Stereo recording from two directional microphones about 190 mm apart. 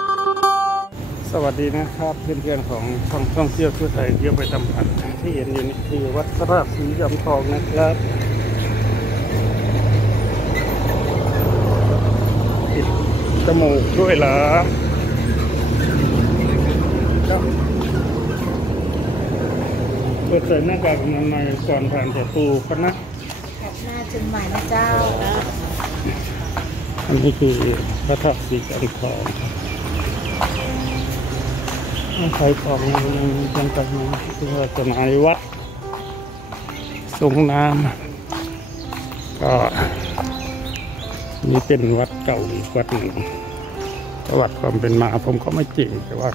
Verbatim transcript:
สวัสดีนะครับเพื่อนๆของช่องท่องเที่ยวทั่วไทยเที่ยวไปตามผันที่เห็นอยู่นี่คือวัดพระราชสีจอมทองนะครับปิดจมูกด้วยเหรอเปิดใส่หน้ากากมันมาก่อนผ่านประตูกันนะหน้าเชียงใหม่นะเจ้าอันนี้คือพระธาตุสีจอมทองใครของยังยังกำลังที่ว่าจะมาวัดทรงน้ำก็นี่เป็นวัดเก่าอีกวัดหนึ่งประวัติความเป็นมาผมก็ไม่จริงแต่ว่า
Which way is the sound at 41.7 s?
40° left (ahead or behind).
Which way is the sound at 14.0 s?
Centre (ahead or behind).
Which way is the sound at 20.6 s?
50° left (ahead or behind).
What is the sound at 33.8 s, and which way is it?
Speech, 35° left (ahead or behind).